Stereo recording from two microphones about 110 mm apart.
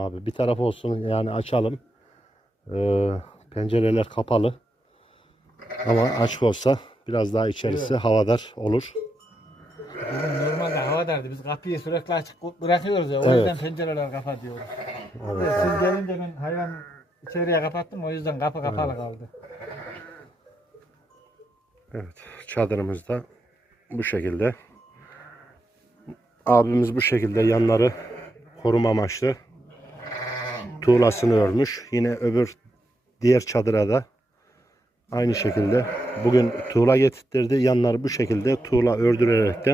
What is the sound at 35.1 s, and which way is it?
A man's voice, 30° left (ahead or behind).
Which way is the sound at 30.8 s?
30° left (ahead or behind).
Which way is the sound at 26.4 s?
25° left (ahead or behind).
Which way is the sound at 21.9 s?
10° left (ahead or behind).